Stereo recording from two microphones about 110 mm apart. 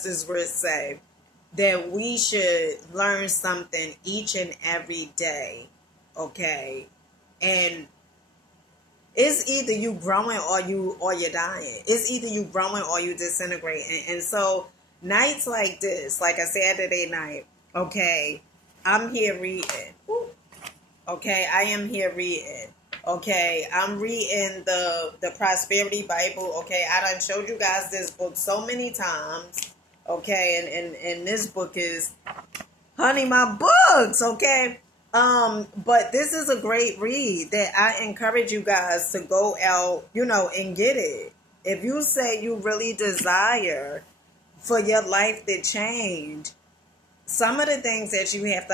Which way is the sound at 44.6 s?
30° left (ahead or behind).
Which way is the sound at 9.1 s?
40° left (ahead or behind).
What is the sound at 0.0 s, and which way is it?
A woman's voice, 30° left (ahead or behind).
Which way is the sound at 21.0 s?
15° left (ahead or behind).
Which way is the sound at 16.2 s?
30° left (ahead or behind).